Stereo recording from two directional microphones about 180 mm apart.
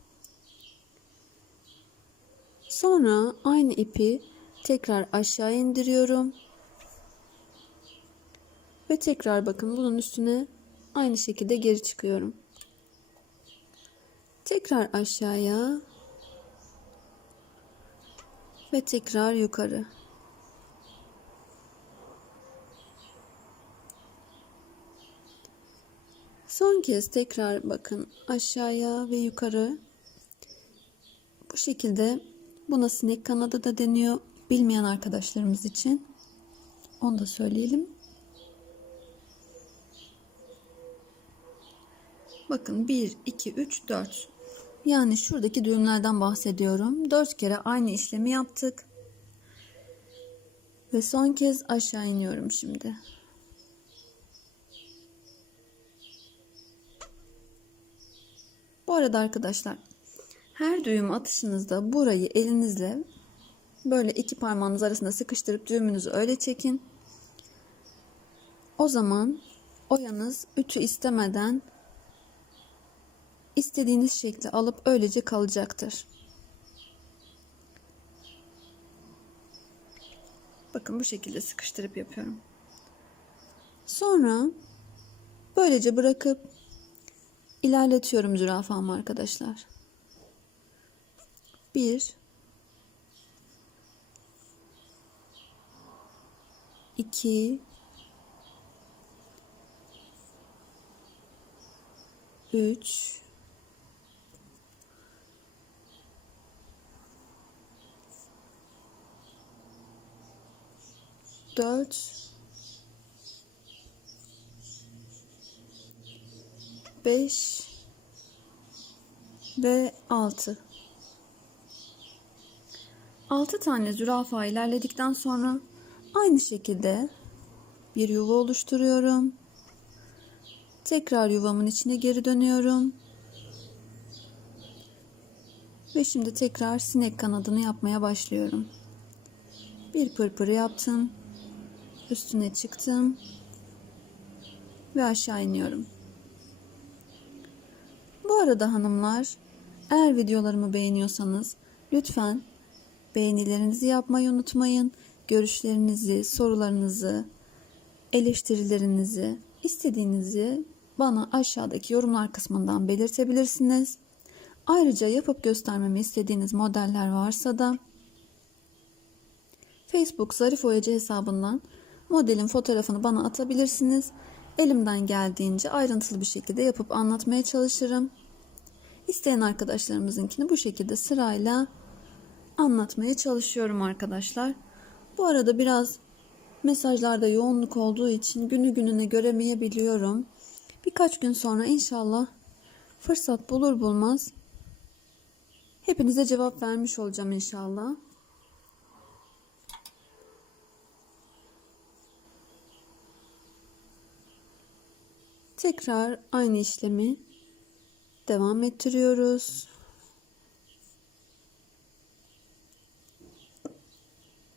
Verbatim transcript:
Sonra aynı ipi tekrar aşağı indiriyorum. Ve tekrar bakın bunun üstüne aynı şekilde geri çıkıyorum. Tekrar aşağıya ve tekrar yukarı. Son kez tekrar bakın aşağıya ve yukarı. Bu şekilde, buna sinek kanadı da deniyor. Bilmeyen arkadaşlarımız için onu da söyleyelim. Bakın bir, iki, üç, dört. Yani şuradaki düğümlerden bahsediyorum. dört kere aynı işlemi yaptık. Ve son kez aşağı iniyorum şimdi. Bu arada arkadaşlar, her düğüm atışınızda burayı elinizle böyle iki parmağınız arasında sıkıştırıp düğümünüzü öyle çekin. O zaman oyanız ütü istemeden istediğiniz şekli alıp öylece kalacaktır. Bakın bu şekilde sıkıştırıp yapıyorum. Sonra böylece bırakıp ilerletiyorum zürafamı arkadaşlar. Bir, iki, üç, dört, beş ve altı. altı tane zürafa ilerledikten sonra aynı şekilde bir yuva oluşturuyorum. Tekrar yuvamın içine geri dönüyorum. Ve şimdi tekrar sinek kanadını yapmaya başlıyorum. Bir pırpır yaptım. Üstüne çıktım. Ve aşağı iniyorum. Bu arada hanımlar, eğer videolarımı beğeniyorsanız lütfen beğenilerinizi yapmayı unutmayın. Görüşlerinizi, sorularınızı, eleştirilerinizi, istediğinizi bana aşağıdaki yorumlar kısmından belirtebilirsiniz. Ayrıca yapıp göstermemi istediğiniz modeller varsa da Facebook Zarif Oyacı hesabından modelin fotoğrafını bana atabilirsiniz. Elimden geldiğince ayrıntılı bir şekilde yapıp anlatmaya çalışırım. İsteyen arkadaşlarımızınkini bu şekilde sırayla anlatmaya çalışıyorum arkadaşlar. Bu arada biraz mesajlarda yoğunluk olduğu için günü gününe göremeyebiliyorum. Birkaç gün sonra inşallah fırsat bulur bulmaz hepinize cevap vermiş olacağım inşallah. Tekrar aynı işlemi devam ettiriyoruz.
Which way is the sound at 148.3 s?
25° left (ahead or behind).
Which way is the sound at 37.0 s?
30° left (ahead or behind).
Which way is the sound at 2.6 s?
30° left (ahead or behind).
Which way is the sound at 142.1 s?
30° left (ahead or behind).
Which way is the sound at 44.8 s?
25° left (ahead or behind).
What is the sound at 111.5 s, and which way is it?
Speech, 25° left (ahead or behind).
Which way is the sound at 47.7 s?
15° left (ahead or behind).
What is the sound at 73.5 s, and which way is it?
Speech, 25° left (ahead or behind).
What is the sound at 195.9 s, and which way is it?
A woman's voice, 25° left (ahead or behind).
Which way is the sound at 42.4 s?
5° left (ahead or behind).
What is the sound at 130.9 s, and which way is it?
A woman's voice, 25° left (ahead or behind).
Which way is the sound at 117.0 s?
25° left (ahead or behind).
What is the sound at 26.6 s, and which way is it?
Speech, 25° left (ahead or behind).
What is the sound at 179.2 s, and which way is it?
Speech, 25° left (ahead or behind).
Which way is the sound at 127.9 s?
30° left (ahead or behind).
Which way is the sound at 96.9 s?
25° left (ahead or behind).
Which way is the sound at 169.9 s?
25° left (ahead or behind).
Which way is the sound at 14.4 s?
25° left (ahead or behind).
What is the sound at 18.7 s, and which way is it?
Speech, 30° left (ahead or behind).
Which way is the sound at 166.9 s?
25° left (ahead or behind).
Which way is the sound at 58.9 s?
25° left (ahead or behind).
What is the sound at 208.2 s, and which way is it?
A woman's voice, 25° left (ahead or behind).